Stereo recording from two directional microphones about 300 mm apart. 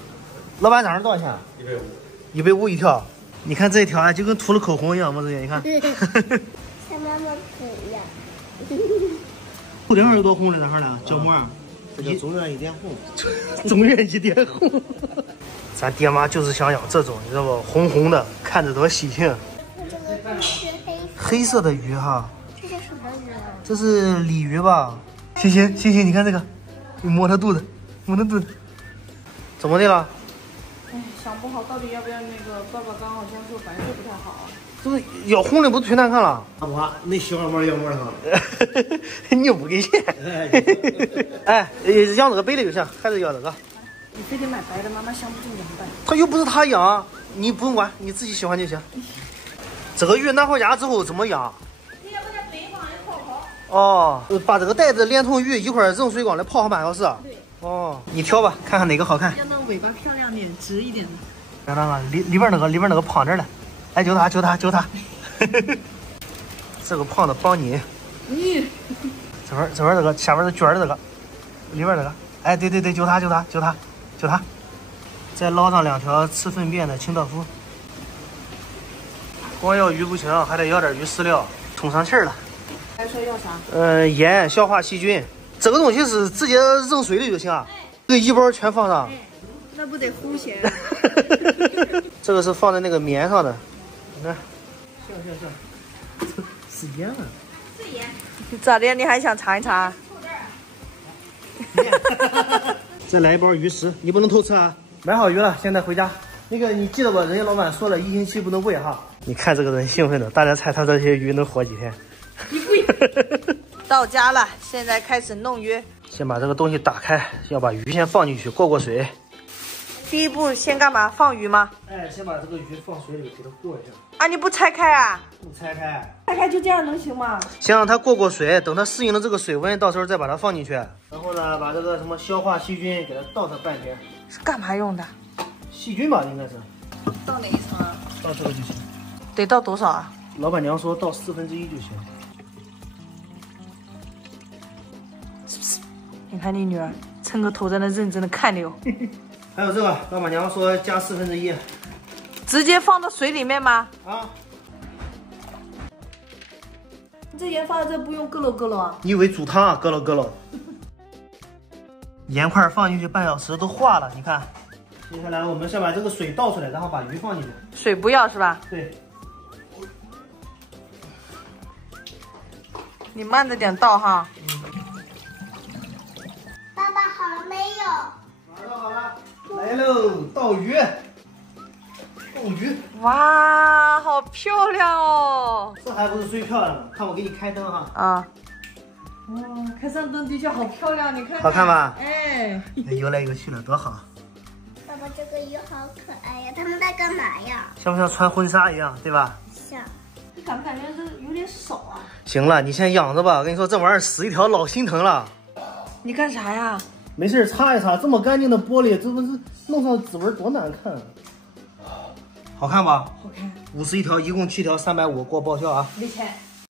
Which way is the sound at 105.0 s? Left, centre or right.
Centre.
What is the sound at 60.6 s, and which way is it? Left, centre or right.
Speech, right.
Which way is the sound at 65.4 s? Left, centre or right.
Centre.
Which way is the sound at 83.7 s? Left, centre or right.
Centre.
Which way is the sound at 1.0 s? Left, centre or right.
Centre.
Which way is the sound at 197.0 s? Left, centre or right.
Left.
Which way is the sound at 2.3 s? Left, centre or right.
Centre.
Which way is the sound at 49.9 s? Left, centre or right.
Centre.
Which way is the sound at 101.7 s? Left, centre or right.
Centre.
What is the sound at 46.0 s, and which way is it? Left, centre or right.
Speech, centre.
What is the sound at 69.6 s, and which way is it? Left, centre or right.
A man's voice, centre.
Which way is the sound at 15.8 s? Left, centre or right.
Centre.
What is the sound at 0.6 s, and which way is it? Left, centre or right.
Speech, centre.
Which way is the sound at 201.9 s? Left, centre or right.
Centre.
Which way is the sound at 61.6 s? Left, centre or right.
Centre.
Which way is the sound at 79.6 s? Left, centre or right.
Centre.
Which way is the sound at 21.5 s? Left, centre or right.
Centre.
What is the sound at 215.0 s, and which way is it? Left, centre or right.
Speech, centre.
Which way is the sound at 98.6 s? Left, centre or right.
Centre.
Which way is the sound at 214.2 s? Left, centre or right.
Centre.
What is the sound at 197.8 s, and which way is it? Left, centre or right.
Speech, centre.